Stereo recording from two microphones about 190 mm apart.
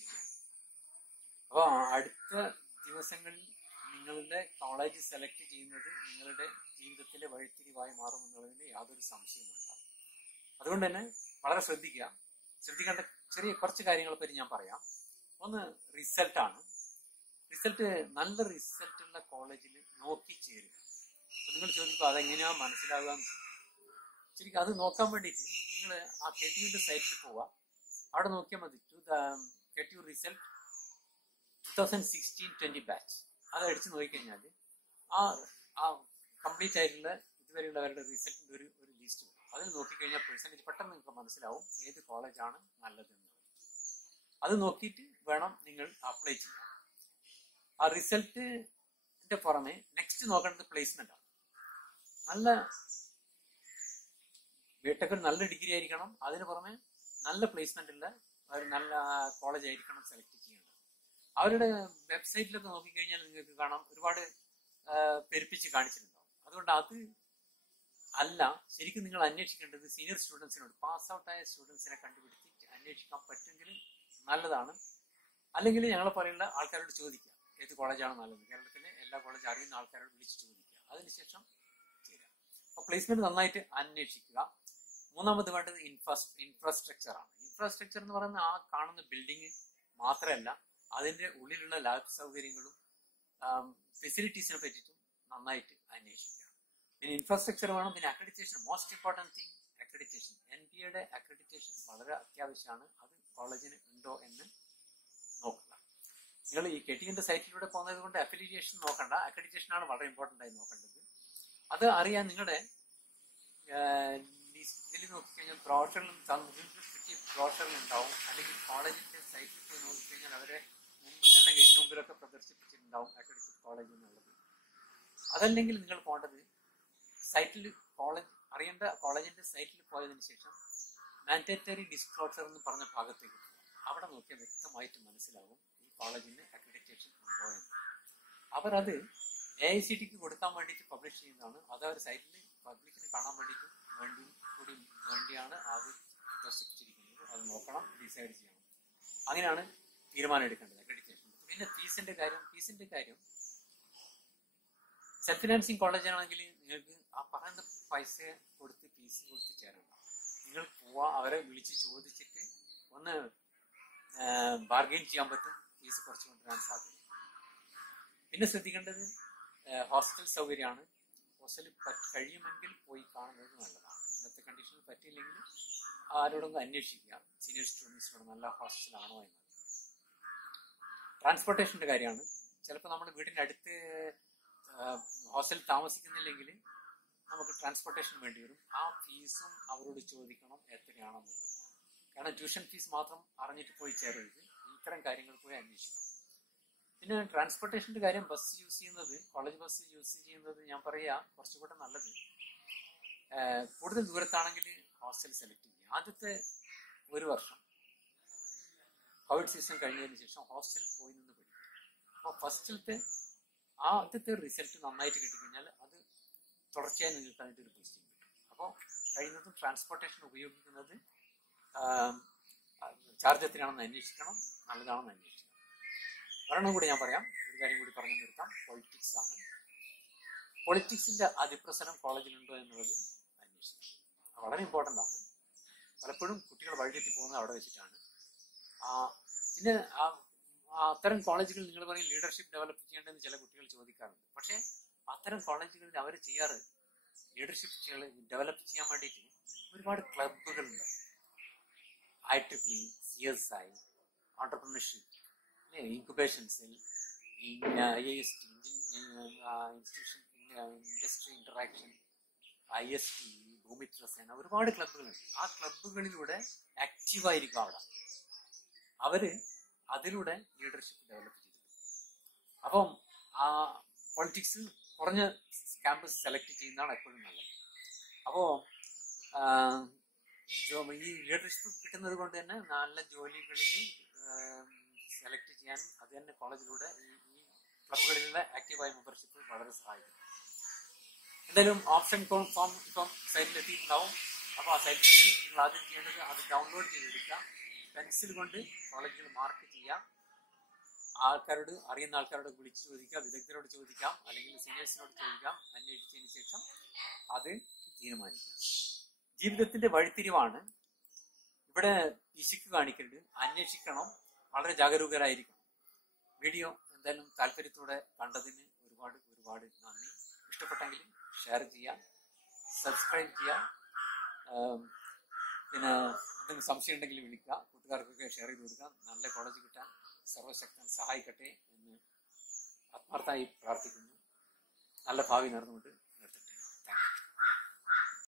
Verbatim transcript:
അപ്പൊ അടുത്ത ദിവസങ്ങളിൽ നിങ്ങളുടെ കോളേജ് സെലക്ട് ചെയ്യുന്നത് നിങ്ങളുടെ ജീവിതത്തിന്റെ വഴിത്തിരിവായി മാറുമെന്നുള്ളതിന് യാതൊരു സംശയവുമില്ല. അതുകൊണ്ട് തന്നെ വളരെ ശ്രദ്ധിക്കുക. ശ്രദ്ധിക്കേണ്ട ചെറിയ കുറച്ച് കാര്യങ്ങളെ പറ്റി ഞാൻ പറയാം. ഒന്ന് റിസൾട്ടാണ്. റിസൾട്ട് നല്ല റിസൾട്ടുള്ള കോളേജിൽ നോക്കി ചേരുക. നിങ്ങൾ ചോദിക്കുമ്പോൾ അതെങ്ങനെയാ മനസ്സിലാവുക? ശരിക്കും അത് നോക്കാൻ വേണ്ടിയിട്ട് നിങ്ങൾ ആ കെ ടി യുവിന്റെ സൈറ്റിൽ പോവുക. അവിടെ നോക്കിയാൽ മതി. To the K T U result two thousand sixteen twenty batch അത് അടിച്ച് നോക്കിക്കഴിഞ്ഞാൽ ആ ആ കംപ്ലീറ്റ് ആയിട്ടുള്ള ഇതുവരെയുള്ളവരുടെ റിസൾട്ടിന്റെ ഒരു ഒരു ലിസ്റ്റ് വരും. അതിൽ നോക്കിക്കഴിഞ്ഞാൽ പെർസെൻറ്റേജ് പെട്ടെന്ന് നിങ്ങൾക്ക് മനസ്സിലാവും ഏത് കോളേജാണ് നല്ലതെന്നുള്ളത്. അത് നോക്കിയിട്ട് വേണം നിങ്ങൾ അപ്ലൈ ചെയ്യാൻ. ആ റിസൾട്ടിന്റെ പുറമെ നെക്സ്റ്റ് നോക്കേണ്ടത് പ്ലേസ്മെന്റ് ആണ്. നല്ല ബിടെക് നല്ല ഡിഗ്രി ആയിരിക്കണം. അതിന് പുറമെ നല്ല പ്ലേസ്മെന്റ് ഉള്ള ഒരു നല്ല കോളേജ് ആയിരിക്കണം സെലക്ട് ചെയ്യേണ്ടത്. അവരുടെ വെബ്സൈറ്റിലൊക്കെ നോക്കിക്കഴിഞ്ഞാൽ നിങ്ങൾക്ക് കാണാം ഒരുപാട് പെരുപ്പിച്ച് കാണിച്ചിട്ടുണ്ടാവും. അതുകൊണ്ട് അത് അല്ല ശരിക്കും നിങ്ങൾ അന്വേഷിക്കേണ്ടത് സീനിയർ സ്റ്റുഡൻസിനോട്, പാസ് ഔട്ടായ സ്റ്റുഡൻസിനെ കണ്ടുപിടിച്ച് അന്വേഷിക്കാൻ പറ്റുമെങ്കിൽ നല്ലതാണ്. അല്ലെങ്കിൽ ഞങ്ങളെ പോലെയുള്ള ആൾക്കാരോട് ചോദിക്കുക ഏത് കോളേജാണ് നല്ലത്. കേരളത്തിലെ എല്ലാ കോളേജ് അറിയുന്ന ആൾക്കാരോട് വിളിച്ച് ചോദിക്കുക. അതിനുശേഷം ചെയ്യുക. അപ്പോൾ പ്ലേസ്മെന്റ് നന്നായിട്ട് അന്വേഷിക്കുക. മൂന്നാമത് വേണ്ടത് ഇൻഫ്രാസ് ഇൻഫ്രാസ്ട്രക്ചർ ആണ്. ഇൻഫ്രാസ്ട്രക്ചർ എന്ന് പറയുന്ന ആ കാണുന്ന ബിൽഡിംഗ് മാത്രമല്ല, അതിന്റെ ഉള്ളിലുള്ള ലാബ് സൗകര്യങ്ങളും ഫെസിലിറ്റീസിനെ പറ്റിയിട്ടും നന്നായിട്ട് അന്വേഷിക്കുക. പിന്നെ ഇൻഫ്രാസ്ട്രക്ചർ വേണം. പിന്നെ accreditation, most important thing accreditation. N B എയുടെ അക്രഡിറ്റേഷൻ വളരെ അത്യാവശ്യമാണ്. അത് കോളേജിന് ഉണ്ടോ എന്ന് നോക്കുക. നിങ്ങൾ ഈ കെ ടി യുവിന്റെ സൈറ്റിലൂടെ പോകുന്നത് കൊണ്ട് അഫിലിയേഷൻ നോക്കണ്ട, അക്രഡിറ്റേഷൻ ആണ് വളരെ ഇമ്പോർട്ടൻ്റ് ആയി നോക്കേണ്ടത്. അത് അറിയാൻ നിങ്ങളുടെ ഇതിൽ നോക്കിക്കഴിഞ്ഞാൽ ബ്രോഷറിലും കിട്ടിയ ബ്രോഷറിൽ ഉണ്ടാവും. അല്ലെങ്കിൽ കോളേജിന്റെ സൈറ്റിൽ പോയി നോക്കിക്കഴിഞ്ഞാൽ അവരെ മുമ്പ് തന്നെ ഗേറ്റിന് മുമ്പിലൊക്കെ പ്രദർശിപ്പിച്ചിട്ടുണ്ടാവും അക്രഡിറ്റഡ് കോളേജ് എന്നുള്ളത്. അതല്ലെങ്കിൽ നിങ്ങൾ പോകേണ്ടത് സൈറ്റിൽ കോളേജ് അറിയേണ്ട കോളേജിന്റെ സൈറ്റിൽ പോയതിനു ശേഷം മാൻഡേറ്ററി ഡിസ്ക്ലോസർ എന്ന് പറഞ്ഞ ഭാഗത്തേക്ക് പോകും. അവിടെ നോക്കിയാൽ വ്യക്തമായിട്ട് മനസ്സിലാവും ഈ കോളേജിന് അക്രഡിറ്റേഷൻ ഉണ്ടോ എന്ന്. അവർ അത് എ ഐ സി ടിക്ക് കൊടുക്കാൻ വേണ്ടിയിട്ട് പബ്ലിഷ് ചെയ്യുന്നതാണ്. അത് അവർ സൈറ്റിൽ പബ്ലിക്കിന് കാണാൻ വേണ്ടിയിട്ടും വേണ്ടി കൂടി വേണ്ടിയാണ് അത് പ്രദർശിപ്പിച്ചിരിക്കുന്നത്. അത് നോക്കണം, ഡിസൈഡ് ചെയ്യണം. അങ്ങനെയാണ് തീരുമാനം എടുക്കേണ്ടത് അക്രഡിറ്റേഷൻ. പിന്നെ ഫീസിന്റെ കാര്യം ഫീസിന്റെ കാര്യം സെൽഫ് ഫിനാൻസിങ് കോളേജ് ആണെങ്കിൽ നിങ്ങൾക്ക് ആ പറയുന്ന പൈസ കൊടുത്ത് ഫീസ് കൊടുത്ത് ചേരണം. നിങ്ങൾ പോവാ അവരെ വിളിച്ച് ചോദിച്ചിട്ട് ഒന്ന് ബാർഗെയിൻ ചെയ്യാൻ പറ്റും, ഫീസ് കുറച്ച് കൊണ്ടുവരാൻ സാധ്യത. പിന്നെ ശ്രദ്ധിക്കേണ്ടത് ഹോസ്റ്റൽ സൗകര്യമാണ്. ഹോസ്റ്റലിൽ കഴിയുമെങ്കിൽ പോയി കാണുന്നത് നല്ലതാണ്. ഇന്നത്തെ കണ്ടീഷനിൽ പറ്റിയില്ലെങ്കിൽ ആരോടൊന്ന് അന്വേഷിക്കുക സീനിയർ സ്റ്റുഡൻസിനോട് നല്ല ഹോസ്റ്റലാണോ എന്നത്. ട്രാൻസ്പോർട്ടേഷന്റെ കാര്യമാണ്. ചിലപ്പോൾ നമ്മുടെ വീടിന്റെ അടുത്ത് ഹോസ്റ്റലിൽ താമസിക്കുന്നില്ലെങ്കിൽ നമുക്ക് ട്രാൻസ്പോർട്ടേഷൻ വേണ്ടി വരും. ആ ഫീസും അവരോട് ചോദിക്കണം എത്രയാണെന്നുള്ളത്. കാരണം ട്യൂഷൻ ഫീസ് മാത്രം അറിഞ്ഞിട്ട് പോയി ചേരരുത്, ഇത്തരം കാര്യങ്ങൾ പോയി അന്വേഷിക്കണം. പിന്നെ ട്രാൻസ്പോർട്ടേഷൻ്റെ കാര്യം, ബസ് യൂസ് ചെയ്യുന്നത്, കോളേജ് ബസ് യൂസ് ചെയ്യുന്നത് ഞാൻ പറയാ കുറച്ചുകൂടെ നല്ലത്. കൂടുതൽ ദൂരത്താണെങ്കിൽ ഹോസ്റ്റൽ സെലക്ട് ചെയ്യുക. ആദ്യത്തെ ഒരു വർഷം കോവിഡ് സീസൺ കഴിഞ്ഞതിന് ശേഷം ഹോസ്റ്റലിൽ പോയി നിന്ന് പഠിക്കും. അപ്പോൾ ഫസ്റ്റിലത്തെ ആദ്യത്തെ റിസൾട്ട് നന്നായിട്ട് കിട്ടിക്കഴിഞ്ഞാൽ അത് തുടർച്ചയായി നിങ്ങൾക്ക് അതിൻ്റെ ഒരു പോസ്റ്റിംഗ് കിട്ടും. അപ്പോൾ കഴിയുന്നതും ട്രാൻസ്പോർട്ടേഷൻ ഉപയോഗിക്കുന്നത് ചാർജ് എത്രയാണെന്ന് അന്വേഷിക്കണം, നല്ലതാണെന്ന് അന്വേഷിക്കണം. ഒരെണ്ണം കൂടി ഞാൻ പറയാം, ഒരു കാര്യം കൂടി പറഞ്ഞു നിർത്താം. പൊളിറ്റിക്സ് ആണ്. പൊളിറ്റിക്സിന്റെ അതിപ്രസരം കോളേജിലുണ്ടോ എന്നുള്ളത് അന്വേഷിക്കണം. വളരെ ഇമ്പോർട്ടൻ്റ് ആണ്. പലപ്പോഴും കുട്ടികൾ വഴിതെറ്റി പോകുന്നത് അവിടെ വെച്ചിട്ടാണ്. പിന്നെ അത്തരം കോളേജുകൾ നിങ്ങൾ പറയും ലീഡർഷിപ്പ് ഡെവലപ്പ് ചെയ്യേണ്ടതെന്ന് ചില കുട്ടികൾ ചോദിക്കാറുണ്ട്. പക്ഷേ അത്തരം കോളേജുകളിൽ അവർ ചെയ്യാറ് ലീഡർഷിപ്പ് ഡെവലപ്പ് ചെയ്യാൻ വേണ്ടിയിട്ട് ഒരുപാട് ക്ലബുകളുണ്ട്. I triple E, C S I, entrepreneurship, incubation cell, I S T, institution industry interaction, I S T, Bhoomithrasena, ഒരുപാട് ക്ലബുകളുണ്ട്. ആ ക്ലബുകളിലൂടെ ആക്റ്റീവായിരിക്കും അവിടെ. അവര് അതിലൂടെ ലീഡർഷിപ്പ് ഡെവലപ്പ് ചെയ്തു. അപ്പം ആ പൊളിറ്റിക്സ് കുറഞ്ഞ ക്യാമ്പസ് സെലക്ട് ചെയ്യുന്നതാണ് എപ്പോഴും നല്ലത്. അപ്പോൾ ഈ ലീഡർഷിപ്പ് കിട്ടുന്നത് കൊണ്ട് തന്നെ നല്ല ജോലികളിൽ സെലക്ട് ചെയ്യാൻ അത് തന്നെ കോളേജിലൂടെ ഈ ക്ലബുകളിലുള്ള ആക്റ്റീവായ മെമ്പർഷിപ്പ് വളരെ സഹായിക്കും. എന്തായാലും ഓപ്ഷൻ ഫോം ഇപ്പം സൈറ്റിൽ എത്തിയിട്ടുണ്ടാവും. അപ്പോൾ ആ സൈറ്റിൽ നിങ്ങൾ ആദ്യം ചെയ്യേണ്ടത് അത് ഡൗൺലോഡ് ചെയ്തെടുക്കുക. പെൻസിൽ കൊണ്ട് കോളേജുകൾ മാർക്ക് ചെയ്യാം. ആൾക്കാരോട്, അറിയുന്ന ആൾക്കാരോട് വിളിച്ച് ചോദിക്കാം, വിദഗ്ധരോട് ചോദിക്കാം, അല്ലെങ്കിൽ സീനിയേഴ്സിനോട് ചോദിക്കാം. അന്വേഷിച്ചതിന് ശേഷം അത് തീരുമാനിക്കാം. ജീവിതത്തിന്റെ വഴിത്തിരിവാണ്. ഇവിടെ പിശുക്ക് കാണിക്കരുത്, അന്വേഷിക്കണം, വളരെ ജാഗരൂകരായിരിക്കണം. വീഡിയോ എന്തായാലും താല്പര്യത്തോടെ കണ്ടതിന് ഒരുപാട് ഒരുപാട് നന്ദി. ഇഷ്ടപ്പെട്ടെങ്കിൽ ഷെയർ ചെയ്യാം, സബ്സ്ക്രൈബ് ചെയ്യാം. പിന്നെ എന്തെങ്കിലും സംശയം ഉണ്ടെങ്കിൽ വിളിക്കുക, കൂട്ടുകാർക്കൊക്കെ ഷെയർ ചെയ്ത് കൊടുക്കാം. നല്ല കോളേജ് കിട്ടാൻ സർവശക്തൻ സഹായിക്കട്ടെ എന്ന് ആത്മാർത്ഥമായി പ്രാർത്ഥിക്കുന്നു. നല്ല ഭാവി നേർന്നുകൊണ്ട് നിർത്തട്ടെ. Thank you.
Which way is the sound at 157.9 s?
15° right (ahead or behind).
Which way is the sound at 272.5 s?
10° right (ahead or behind).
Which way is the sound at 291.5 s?
15° right (ahead or behind).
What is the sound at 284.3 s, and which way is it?
Bird, 20° right (ahead or behind).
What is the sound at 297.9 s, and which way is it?
Speech, 10° right (ahead or behind).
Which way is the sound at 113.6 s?
15° right (ahead or behind).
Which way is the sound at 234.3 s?
15° right (ahead or behind).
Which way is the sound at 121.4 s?
10° right (ahead or behind).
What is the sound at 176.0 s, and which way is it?
Speech, 10° right (ahead or behind).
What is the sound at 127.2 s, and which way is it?
Speech, 10° right (ahead or behind).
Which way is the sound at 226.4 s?
10° right (ahead or behind).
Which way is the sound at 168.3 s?
10° right (ahead or behind).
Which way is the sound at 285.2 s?
10° right (ahead or behind).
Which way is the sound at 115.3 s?
15° right (ahead or behind).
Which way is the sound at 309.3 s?
10° right (ahead or behind).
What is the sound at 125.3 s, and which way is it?
Speech, 10° right (ahead or behind).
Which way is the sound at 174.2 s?
10° right (ahead or behind).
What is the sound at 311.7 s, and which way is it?
Speech, 10° right (ahead or behind).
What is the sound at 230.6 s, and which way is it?
Speech, 10° right (ahead or behind).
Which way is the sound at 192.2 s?
10° right (ahead or behind).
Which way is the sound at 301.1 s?
10° right (ahead or behind).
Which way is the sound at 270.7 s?
10° right (ahead or behind).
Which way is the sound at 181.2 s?
10° right (ahead or behind).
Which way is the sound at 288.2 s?
10° right (ahead or behind).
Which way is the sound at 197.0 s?
10° right (ahead or behind).